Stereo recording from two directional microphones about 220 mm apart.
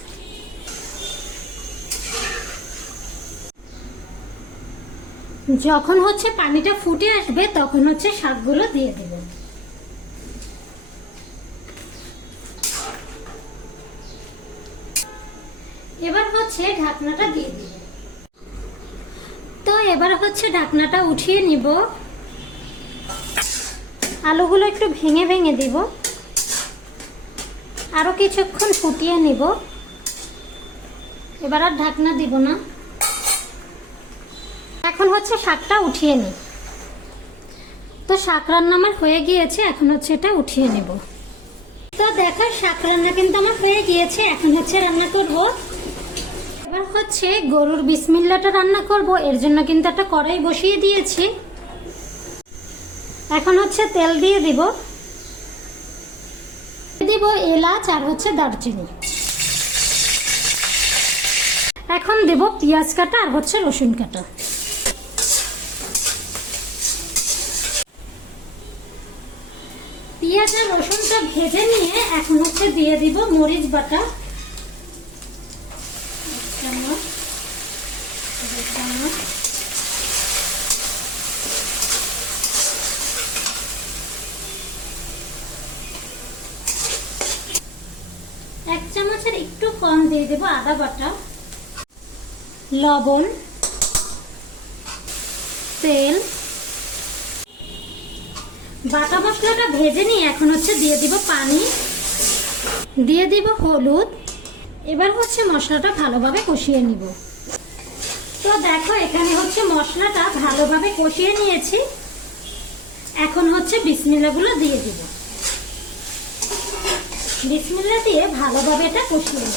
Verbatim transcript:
যখন হচ্ছে পানিটা ফুটে আসবে তখন হচ্ছে শাকগুলো দিয়ে দেবেন। এবার হচ্ছে ঢাকনাটা দিয়ে দিবেন। তো এবার হচ্ছে ঢাকনাটা উঠিয়ে নিব। আলুগুলো একটু ভেঙে ভেঙে দিব, আরো কিছুক্ষণ ফুটিয়ে নিব। এবার আর ঢাকনা দিব না। এখন হচ্ছে শাকটা উঠিয়ে নিই। তো শাক রান্না আমার হয়ে গিয়েছে, এখন হচ্ছে এটা উঠিয়ে নেব। তো দেখো শাক রান্না কিন্তু আমার হয়ে গিয়েছে, এখন হচ্ছে রান্না করব। এবার হচ্ছে গরুর বিসমিল্লাটা রান্না করব, এর জন্য কিন্তু একটা কড়াই বসিয়ে দিয়েছি। এখন হচ্ছে তেল দিয়ে দিব, দিব এলাচ আর হচ্ছে দারচিনি। এখন দেব পেঁয়াজ কাটা আর হচ্ছে রসুন কাটা। পেঁয়াজ আর রসুনটা ভেজে নিয়ে এখন হচ্ছে দিয়ে দিব মরিচ বাটা, এক চামচের একটু কম দিয়ে দেব আদা বাটা, লবণ, তেল। বাটা মশলাটা ভেজে নিয়ে এখন হচ্ছে দিয়ে দিব পানি, দিয়ে দিব হলুদ। এবার হচ্ছে মশলাটা ভালোভাবে কষিয়ে নিব। তো দেখো এখানে হচ্ছে মশলাটা ভালোভাবে কষিয়ে নিয়েছি। এখন হচ্ছে বিসমিল্লাহগুলো দিয়ে দিব। বিসমিল্লাহ দিয়ে ভালোভাবে এটা কষিয়ে নিব।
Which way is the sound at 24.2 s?
5° left (ahead or behind).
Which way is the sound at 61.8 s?
10° right (ahead or behind).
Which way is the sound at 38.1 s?
15° left (ahead or behind).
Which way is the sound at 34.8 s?
15° right (ahead or behind).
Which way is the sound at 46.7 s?
45° right (ahead or behind).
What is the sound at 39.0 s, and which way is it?
A woman's voice, 35° left (ahead or behind).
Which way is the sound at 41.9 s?
35° left (ahead or behind).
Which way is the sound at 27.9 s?
5° left (ahead or behind).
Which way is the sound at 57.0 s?
15° right (ahead or behind).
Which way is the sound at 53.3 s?
Centre (ahead or behind).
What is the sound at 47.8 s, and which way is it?
A woman's voice, 10° right (ahead or behind).